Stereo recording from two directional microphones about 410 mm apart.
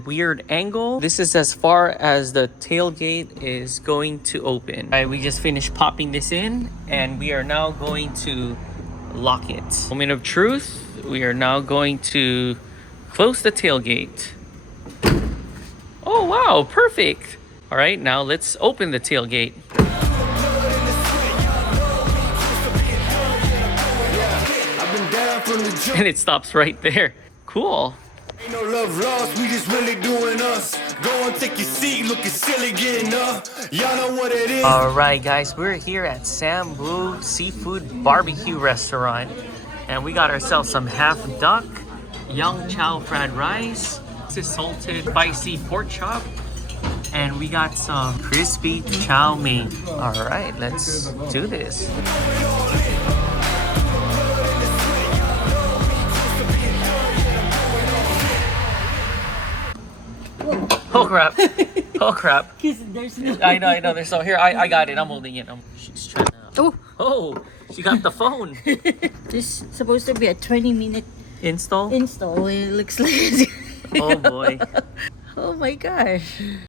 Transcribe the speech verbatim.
weird angle. This is as far as the tailgate is going to open. All right, we just finished popping this in and we are now going to lock it. Moment of truth, we are now going to close the tailgate. Oh wow, perfect. All right, now let's open the tailgate. And it stops right there. Cool. Ain't no love lost, we just really doing us. Go and take your seat, looking silly getting up. Y'all know what it is. All right, guys, we're here at Sambu Seafood Barbecue Restaurant. And we got ourselves some half duck, young chow fried rice, this is salted spicy pork chop, and we got some crispy chow mein. All right, let's do this. Oh crap! Oh crap! There's no I know, I know. There's no here. I, I got it. I'm holding it. I'm, she's trying to. Oh, oh! She got the phone. This is supposed to be a twenty minute install. Install. It looks like. Oh boy! Oh my gosh!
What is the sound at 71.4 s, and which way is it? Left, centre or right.
A man's voice, centre.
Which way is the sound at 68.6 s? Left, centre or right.
Left.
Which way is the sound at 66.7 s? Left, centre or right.
Left.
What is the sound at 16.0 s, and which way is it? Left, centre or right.
Speech, centre.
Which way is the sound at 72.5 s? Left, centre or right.
Left.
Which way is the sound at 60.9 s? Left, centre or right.
Centre.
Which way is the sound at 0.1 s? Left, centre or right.
Centre.